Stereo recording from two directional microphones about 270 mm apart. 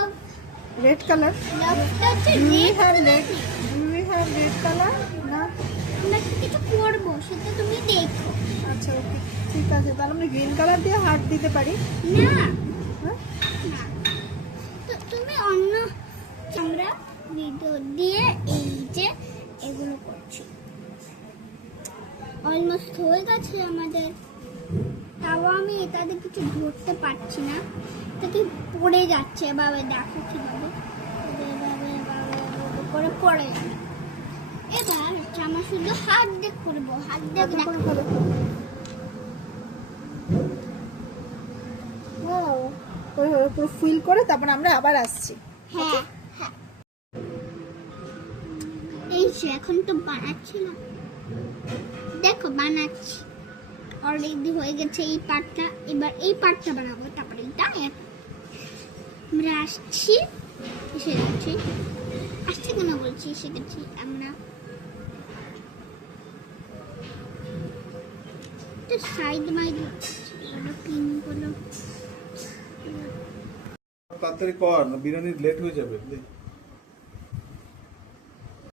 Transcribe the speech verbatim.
Red color? Do we have red? Do we have red color? না আমরা কিছু করব সেটা তুমি দেখো আচ্ছা ওকে ঠিক আছে তাহলে আমরা গ্রিন কালার দিয়ে হার্ট দিতে পারি না হ্যাঁ না তো তুমি অন্য আমরা ভিডিও দিয়ে এই যে এগুলো করছি অলমোস্ট হয়ে গেছে আমাদের তাও আমি এটাতে কিছু ধরতে পারছি না তাকে পড়ে যাচ্ছে বাবা দেখো কিভাবে করে পড়ে যাবে এবার আমরা শুধু হাত দিয়ে করবো হাত দিয়ে দেখো ওয়াও ওইভাবে পুরো ফিল করে তারপর আমরা আবার আসছি হ্যাঁ হ্যাঁ এই যে এখন তো বানাচ্ছি না দেখো বানাচ্ছি অলরেডি হয়ে গেছে এই পার্টটা এবার এই পার্টটা বানাবো তারপরে এটা আমরা আসছি এসে গেছি আসছি কেন বলছি এসে গেছি আমরা তো সাইড মাইড পিন গুলো তাড়াতাড়ি কর না বিরিয়ানি লেট হয়ে যাবে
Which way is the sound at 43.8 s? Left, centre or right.
Left.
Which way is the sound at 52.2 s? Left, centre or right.
Left.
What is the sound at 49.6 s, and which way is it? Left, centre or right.
Speech, left.